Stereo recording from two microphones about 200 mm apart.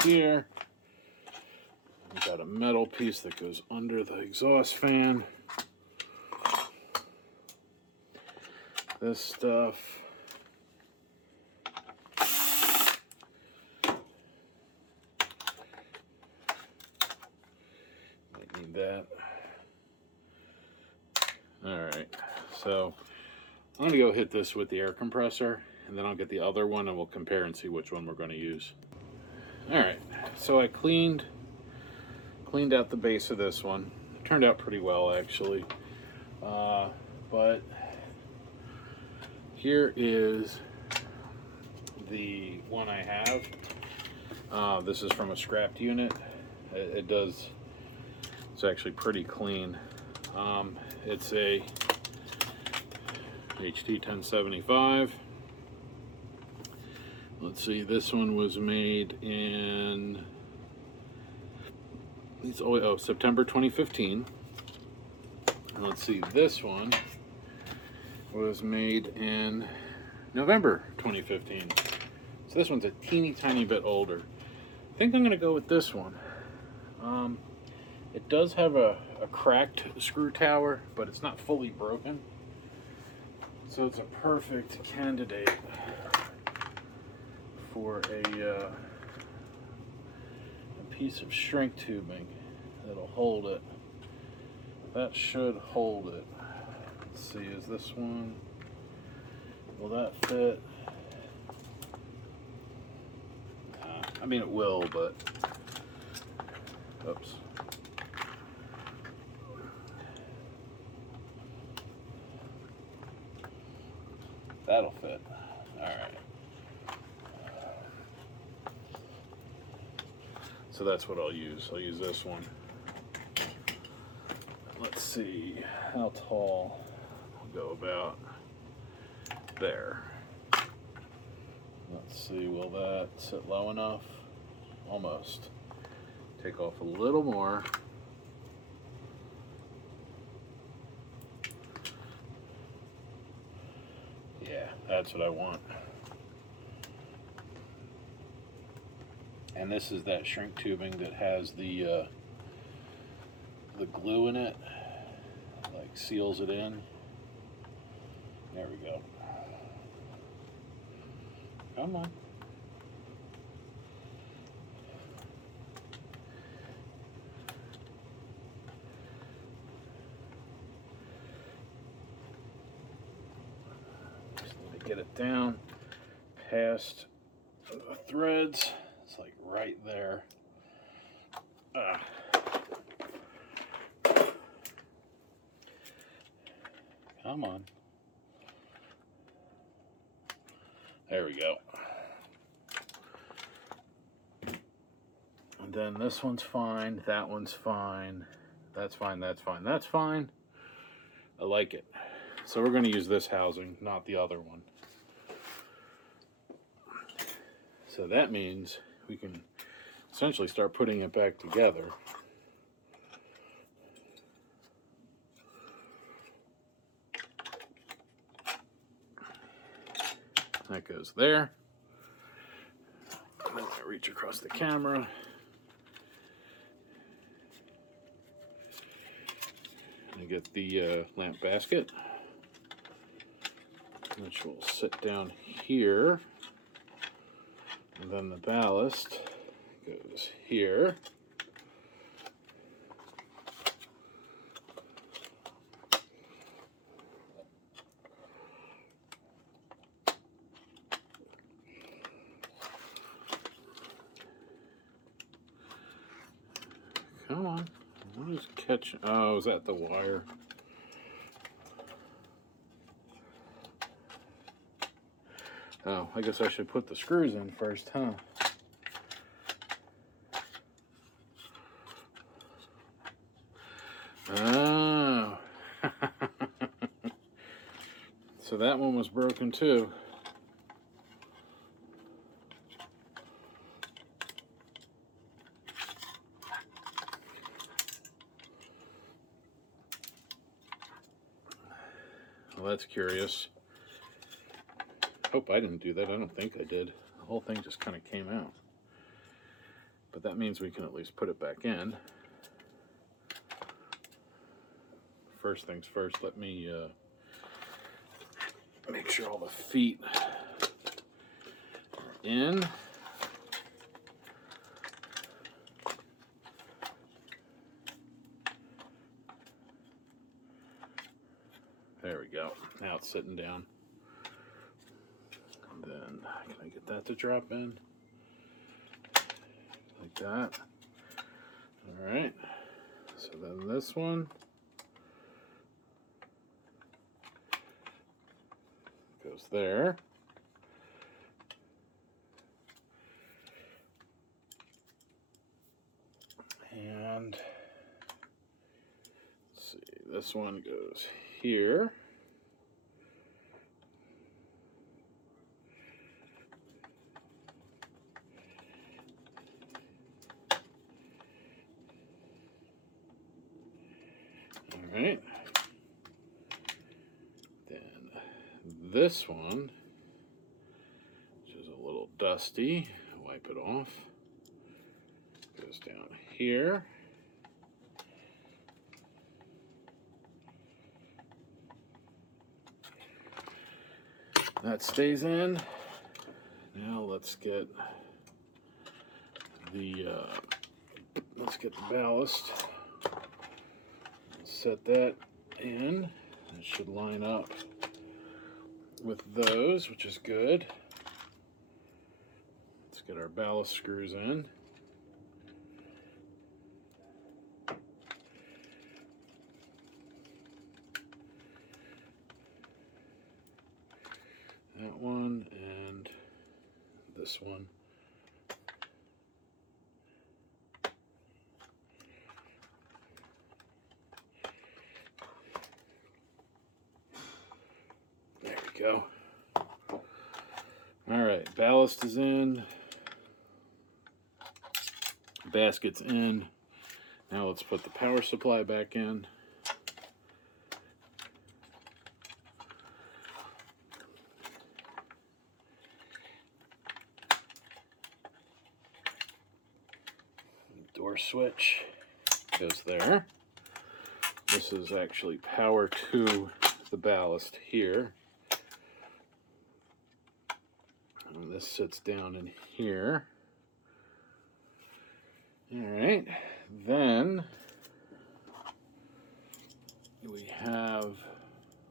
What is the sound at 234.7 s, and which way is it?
Speech, 35° right (ahead or behind).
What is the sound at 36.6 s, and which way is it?
Speech, 35° left (ahead or behind).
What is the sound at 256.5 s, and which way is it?
Typing, 10° right (ahead or behind).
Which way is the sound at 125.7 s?
30° left (ahead or behind).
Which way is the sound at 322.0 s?
5° right (ahead or behind).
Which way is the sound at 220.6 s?
15° right (ahead or behind).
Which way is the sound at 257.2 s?
20° right (ahead or behind).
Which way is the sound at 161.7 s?
40° right (ahead or behind).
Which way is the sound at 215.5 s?
35° right (ahead or behind).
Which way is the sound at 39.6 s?
30° right (ahead or behind).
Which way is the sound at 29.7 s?
30° right (ahead or behind).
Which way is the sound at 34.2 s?
45° right (ahead or behind).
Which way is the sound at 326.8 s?
35° right (ahead or behind).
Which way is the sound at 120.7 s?
20° right (ahead or behind).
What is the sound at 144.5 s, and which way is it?
Speech, 35° right (ahead or behind).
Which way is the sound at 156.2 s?
45° right (ahead or behind).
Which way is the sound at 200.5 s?
30° right (ahead or behind).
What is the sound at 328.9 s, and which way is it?
Typewriter, 10° right (ahead or behind).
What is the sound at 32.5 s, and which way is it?
Speech, 20° right (ahead or behind).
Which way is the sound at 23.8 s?
45° right (ahead or behind).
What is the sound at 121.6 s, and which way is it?
Speech, 15° left (ahead or behind).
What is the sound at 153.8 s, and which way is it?
Speech, 45° right (ahead or behind).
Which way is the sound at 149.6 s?
45° right (ahead or behind).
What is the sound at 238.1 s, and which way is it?
Speech, 40° right (ahead or behind).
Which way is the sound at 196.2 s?
10° right (ahead or behind).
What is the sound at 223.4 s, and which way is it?
Speech, 15° right (ahead or behind).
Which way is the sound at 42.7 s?
50° right (ahead or behind).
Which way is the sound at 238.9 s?
45° right (ahead or behind).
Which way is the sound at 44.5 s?
25° right (ahead or behind).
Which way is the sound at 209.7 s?
20° right (ahead or behind).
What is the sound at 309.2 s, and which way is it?
Speech, 25° right (ahead or behind).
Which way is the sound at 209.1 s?
15° right (ahead or behind).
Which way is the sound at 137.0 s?
25° right (ahead or behind).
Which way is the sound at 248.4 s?
30° right (ahead or behind).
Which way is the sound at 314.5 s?
5° right (ahead or behind).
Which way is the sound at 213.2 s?
45° right (ahead or behind).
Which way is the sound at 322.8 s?
40° right (ahead or behind).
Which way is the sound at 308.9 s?
15° right (ahead or behind).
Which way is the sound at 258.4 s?
35° right (ahead or behind).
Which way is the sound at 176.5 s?
15° right (ahead or behind).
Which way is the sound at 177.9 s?
45° right (ahead or behind).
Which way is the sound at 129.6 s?
10° right (ahead or behind).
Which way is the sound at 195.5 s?
35° right (ahead or behind).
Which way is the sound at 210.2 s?
45° right (ahead or behind).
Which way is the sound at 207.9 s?
45° right (ahead or behind).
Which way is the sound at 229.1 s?
40° right (ahead or behind).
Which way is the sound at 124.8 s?
25° left (ahead or behind).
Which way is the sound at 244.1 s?
50° right (ahead or behind).